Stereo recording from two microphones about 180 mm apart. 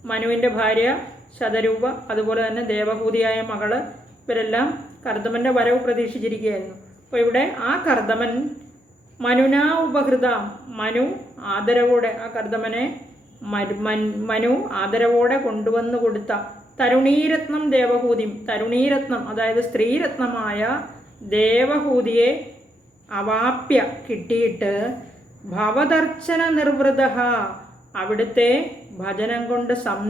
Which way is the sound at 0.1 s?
5° left (ahead or behind).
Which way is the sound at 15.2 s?
5° left (ahead or behind).